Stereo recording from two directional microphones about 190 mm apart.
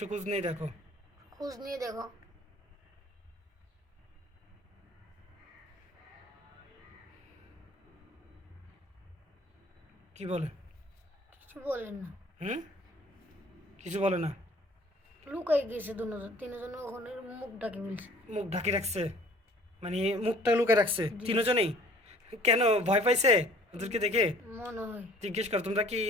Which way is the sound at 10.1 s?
35° right (ahead or behind).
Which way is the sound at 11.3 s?
10° right (ahead or behind).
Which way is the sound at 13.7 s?
40° right (ahead or behind).